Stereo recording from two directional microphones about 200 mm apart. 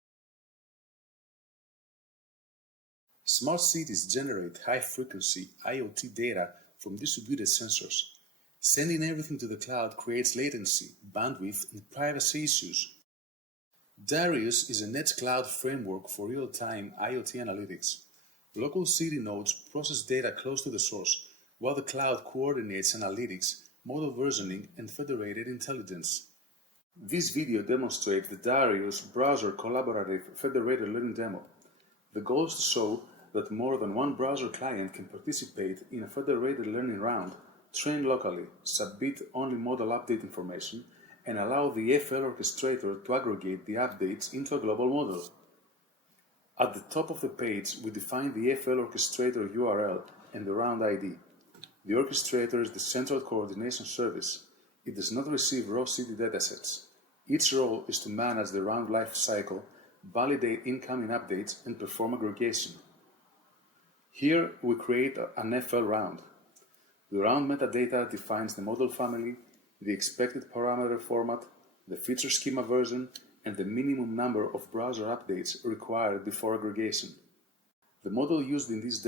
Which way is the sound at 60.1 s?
35° right (ahead or behind).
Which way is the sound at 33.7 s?
35° right (ahead or behind).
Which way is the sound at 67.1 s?
35° right (ahead or behind).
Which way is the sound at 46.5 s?
35° right (ahead or behind).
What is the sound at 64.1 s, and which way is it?
Speech, 35° right (ahead or behind).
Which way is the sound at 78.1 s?
35° right (ahead or behind).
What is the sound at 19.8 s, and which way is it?
Speech, 40° right (ahead or behind).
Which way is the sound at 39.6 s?
35° right (ahead or behind).